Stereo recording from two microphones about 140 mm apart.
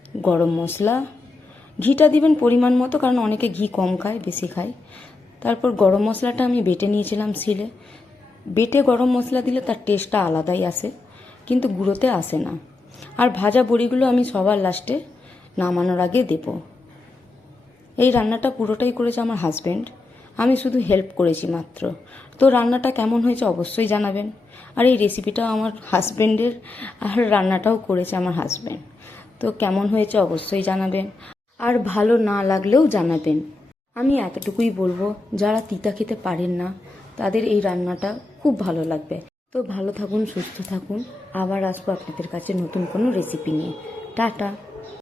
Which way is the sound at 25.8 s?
15° left (ahead or behind).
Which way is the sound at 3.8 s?
Centre (ahead or behind).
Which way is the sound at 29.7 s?
5° left (ahead or behind).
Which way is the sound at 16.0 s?
15° left (ahead or behind).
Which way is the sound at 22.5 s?
10° left (ahead or behind).